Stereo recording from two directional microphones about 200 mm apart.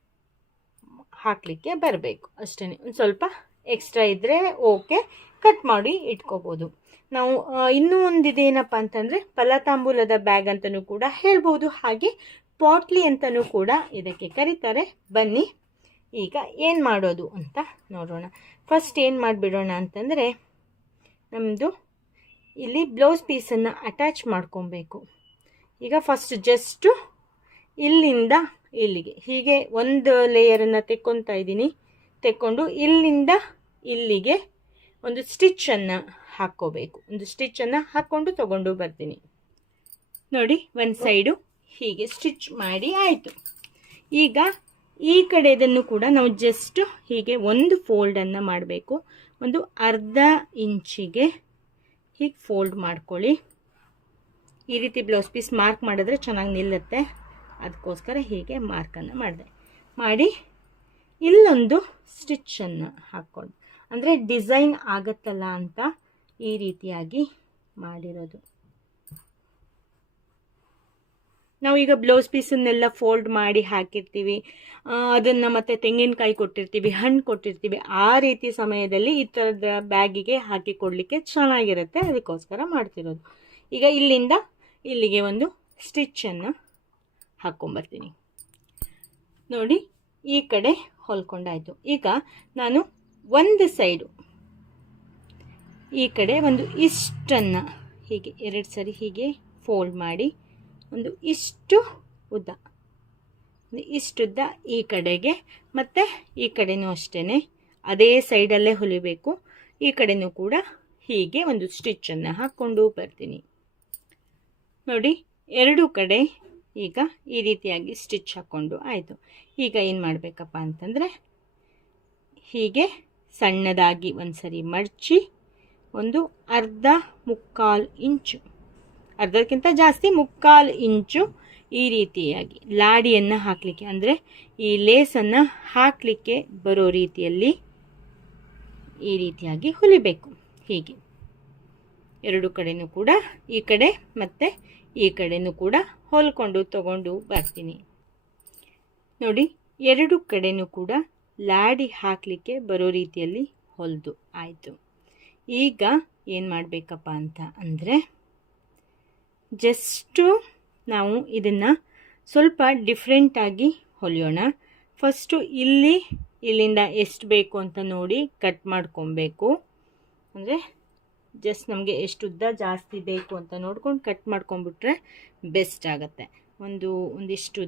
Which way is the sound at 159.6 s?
40° right (ahead or behind).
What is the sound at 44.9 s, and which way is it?
A woman's voice, 35° right (ahead or behind).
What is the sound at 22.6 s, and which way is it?
A woman's voice, 15° right (ahead or behind).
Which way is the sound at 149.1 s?
45° right (ahead or behind).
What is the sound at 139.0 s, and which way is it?
A woman's voice, 35° right (ahead or behind).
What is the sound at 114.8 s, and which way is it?
A woman's voice, 30° right (ahead or behind).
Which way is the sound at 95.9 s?
35° right (ahead or behind).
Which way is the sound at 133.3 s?
30° right (ahead or behind).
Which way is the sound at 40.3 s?
35° right (ahead or behind).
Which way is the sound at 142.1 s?
35° right (ahead or behind).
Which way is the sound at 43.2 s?
40° right (ahead or behind).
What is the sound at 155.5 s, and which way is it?
A woman's voice, 40° right (ahead or behind).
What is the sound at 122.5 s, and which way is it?
A woman's voice, 35° right (ahead or behind).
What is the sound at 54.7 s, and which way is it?
A woman's voice, 35° right (ahead or behind).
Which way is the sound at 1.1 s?
5° right (ahead or behind).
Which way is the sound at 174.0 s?
40° right (ahead or behind).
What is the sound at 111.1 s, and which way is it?
A woman's voice, 35° right (ahead or behind).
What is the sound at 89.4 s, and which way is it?
Speech, 30° right (ahead or behind).